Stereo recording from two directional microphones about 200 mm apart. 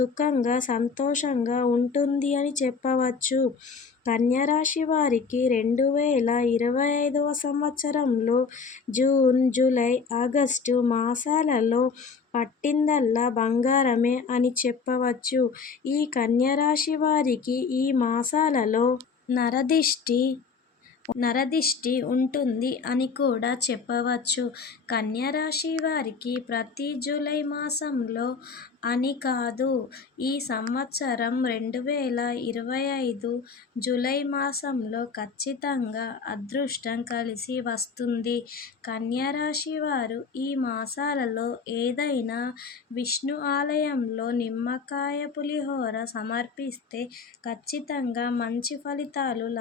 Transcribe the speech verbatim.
సుఖంగా సంతోషంగా ఉంటుంది అని చెప్పవచ్చు. కన్యారాశి వారికి రెండు వేల ఇరవై ఐదవ సంవత్సరంలో జూన్, జూలై, ఆగస్టు మాసాలలో పట్టిందల్లా బంగారమే అని చెప్పవచ్చు. ఈ కన్యారాశి వారికి ఈ మాసాలలో నరదిష్టి నరదిష్టి ఉంటుంది అని కూడా చెప్పవచ్చు. కన్యారాశి వారికి ప్రతి జూలై మాసంలో అని కాదు, ఈ సంవత్సరం రెండు వేల ఇరవై ఐదు జూలై మాసంలో ఖచ్చితంగా అదృష్టం కలిసి వస్తుంది. కన్యారాశి వారు ఈ మాసాలలో ఏదైనా విష్ణు ఆలయంలో నిమ్మకాయ పులిహోర సమర్పిస్తే ఖచ్చితంగా మంచి ఫలితాలు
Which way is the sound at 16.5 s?
45° left (ahead or behind).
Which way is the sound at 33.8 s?
50° left (ahead or behind).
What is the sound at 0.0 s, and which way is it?
A woman's voice, 40° left (ahead or behind).